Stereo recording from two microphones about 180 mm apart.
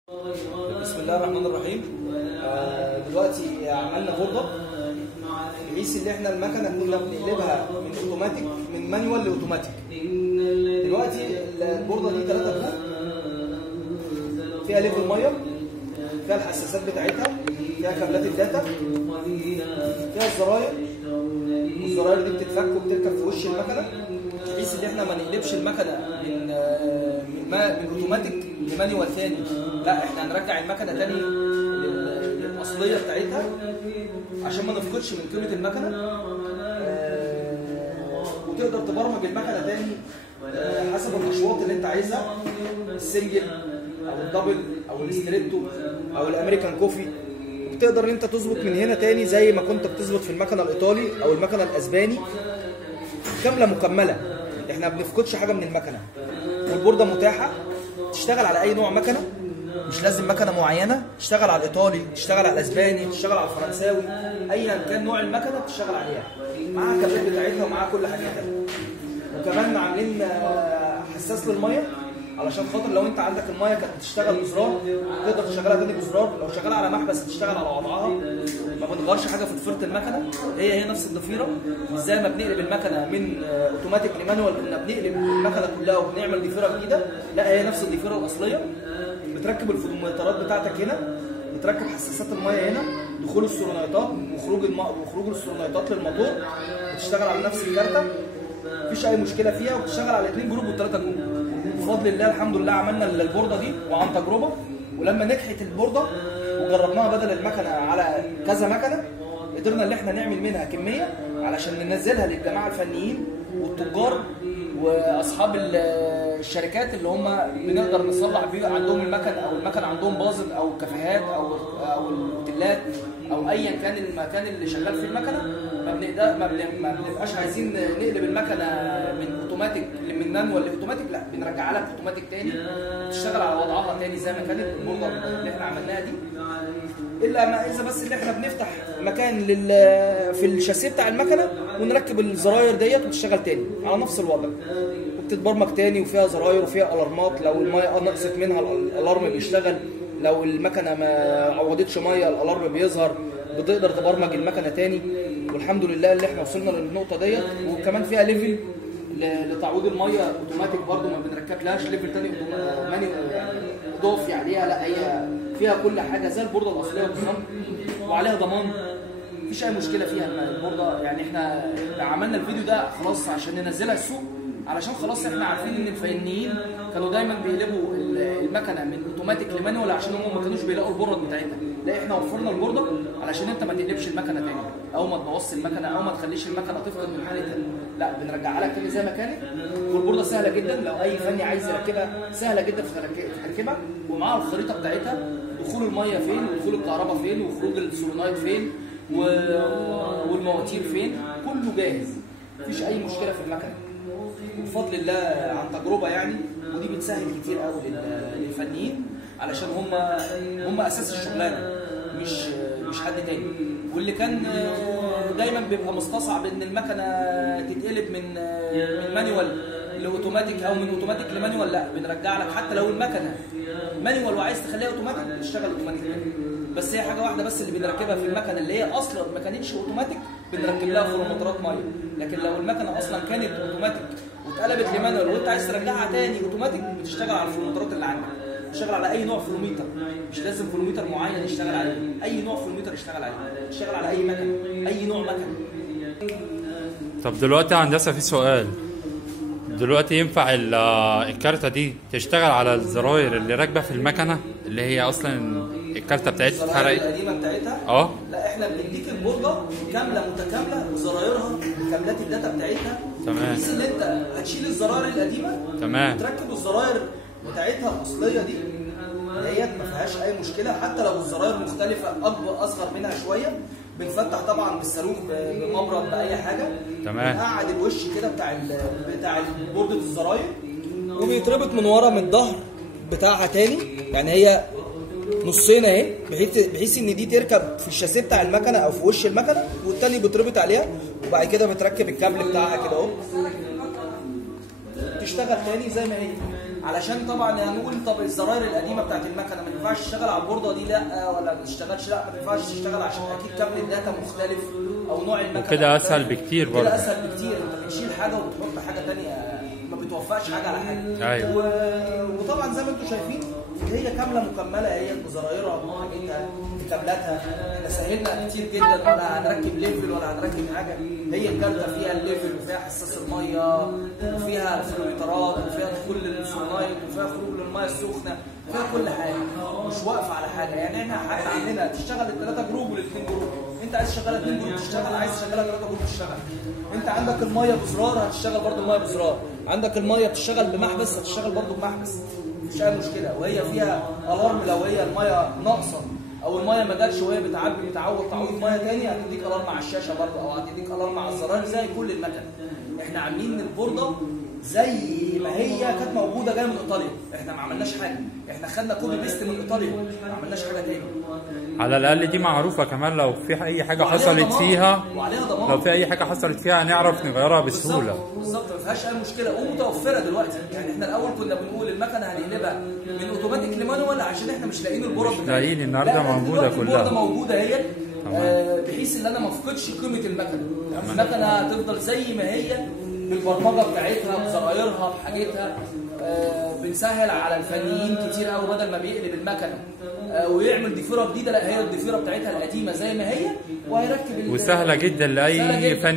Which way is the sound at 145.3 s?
45° left (ahead or behind).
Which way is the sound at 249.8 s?
Centre (ahead or behind).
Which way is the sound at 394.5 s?
10° left (ahead or behind).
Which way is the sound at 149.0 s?
50° left (ahead or behind).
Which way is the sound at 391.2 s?
20° left (ahead or behind).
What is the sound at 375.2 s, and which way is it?
A man's voice, 15° left (ahead or behind).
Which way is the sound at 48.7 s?
50° left (ahead or behind).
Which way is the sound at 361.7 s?
10° left (ahead or behind).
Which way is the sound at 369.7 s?
15° left (ahead or behind).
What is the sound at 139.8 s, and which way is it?
Speech, 40° left (ahead or behind).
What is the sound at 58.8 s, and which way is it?
Speech, 65° left (ahead or behind).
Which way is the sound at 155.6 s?
55° left (ahead or behind).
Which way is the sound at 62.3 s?
65° left (ahead or behind).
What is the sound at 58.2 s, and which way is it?
A man's voice, 45° left (ahead or behind).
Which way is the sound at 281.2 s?
35° left (ahead or behind).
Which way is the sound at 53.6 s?
50° left (ahead or behind).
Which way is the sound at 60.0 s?
50° left (ahead or behind).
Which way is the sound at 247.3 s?
10° right (ahead or behind).